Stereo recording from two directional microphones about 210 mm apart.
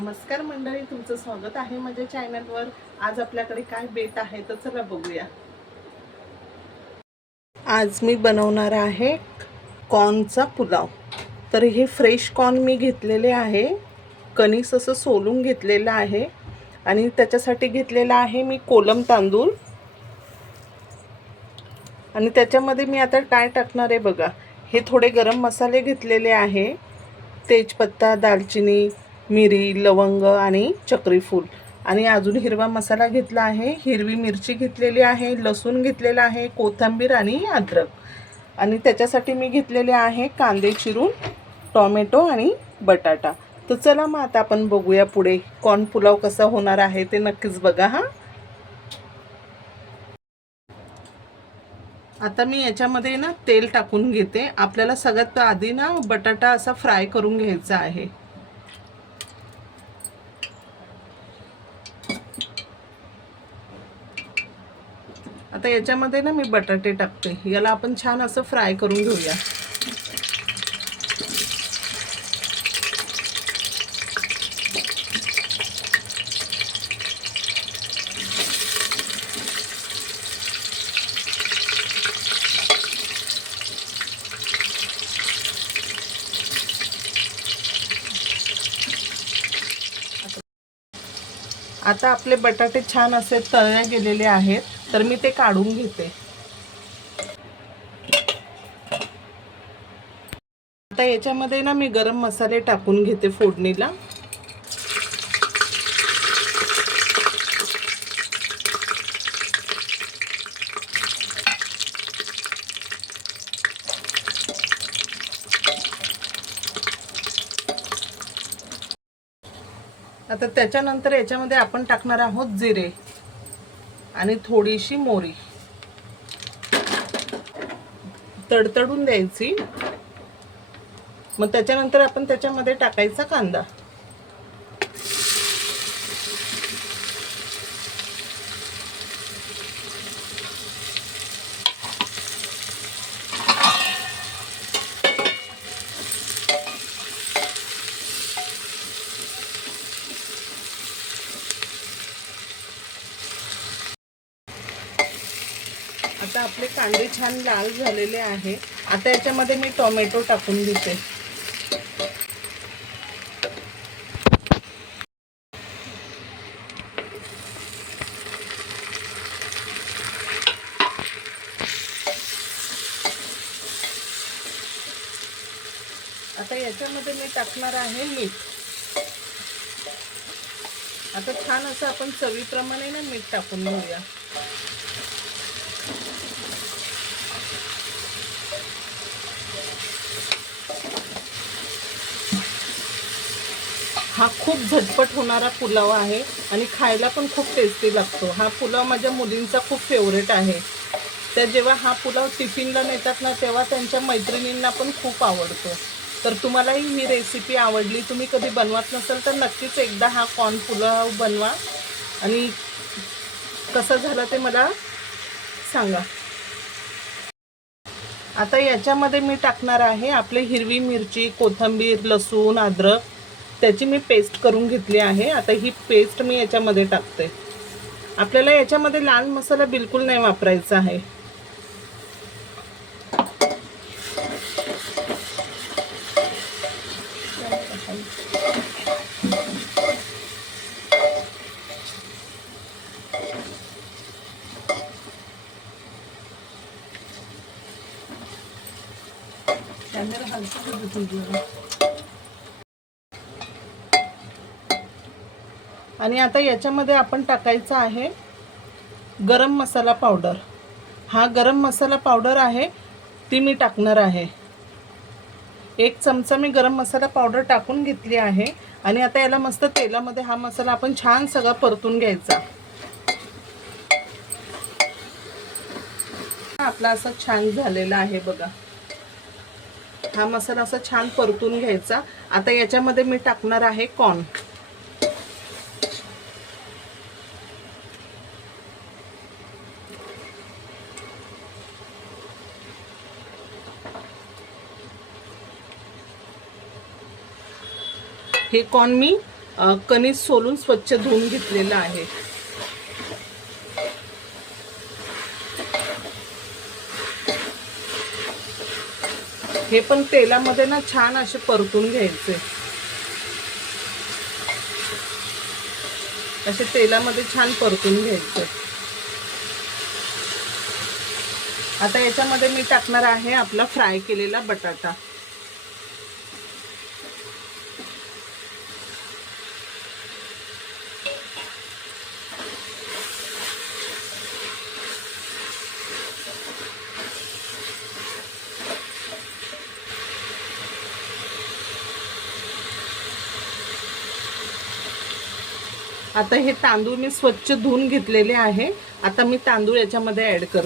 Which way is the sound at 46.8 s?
10° left (ahead or behind).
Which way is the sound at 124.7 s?
50° right (ahead or behind).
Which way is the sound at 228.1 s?
35° right (ahead or behind).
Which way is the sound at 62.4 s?
5° right (ahead or behind).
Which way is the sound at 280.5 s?
50° right (ahead or behind).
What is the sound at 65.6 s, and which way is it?
A woman's voice, 50° right (ahead or behind).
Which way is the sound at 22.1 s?
10° left (ahead or behind).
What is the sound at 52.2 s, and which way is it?
A woman's voice, 55° right (ahead or behind).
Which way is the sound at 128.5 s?
40° right (ahead or behind).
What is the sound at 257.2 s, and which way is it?
Speech, 30° right (ahead or behind).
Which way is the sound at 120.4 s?
45° right (ahead or behind).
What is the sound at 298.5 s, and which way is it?
Speech, 45° right (ahead or behind).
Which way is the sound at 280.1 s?
45° right (ahead or behind).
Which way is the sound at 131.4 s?
35° right (ahead or behind).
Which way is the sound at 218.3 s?
35° right (ahead or behind).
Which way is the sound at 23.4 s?
10° left (ahead or behind).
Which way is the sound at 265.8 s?
30° right (ahead or behind).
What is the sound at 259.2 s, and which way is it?
Speech, 30° right (ahead or behind).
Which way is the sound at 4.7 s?
5° left (ahead or behind).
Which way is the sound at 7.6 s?
15° left (ahead or behind).